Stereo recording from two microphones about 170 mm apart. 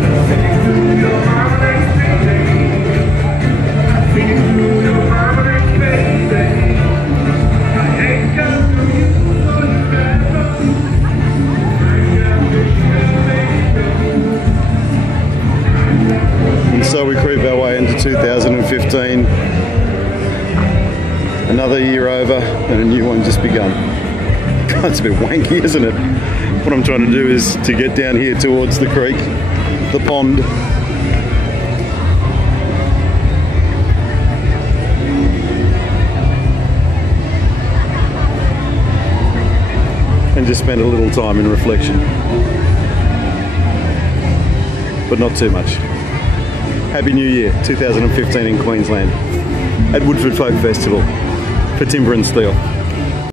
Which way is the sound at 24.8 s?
15° left (ahead or behind).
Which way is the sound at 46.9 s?
15° left (ahead or behind).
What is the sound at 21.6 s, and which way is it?
Speech, 20° left (ahead or behind).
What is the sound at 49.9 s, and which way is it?
Speech, 15° left (ahead or behind).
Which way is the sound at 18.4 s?
20° left (ahead or behind).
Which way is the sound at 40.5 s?
15° left (ahead or behind).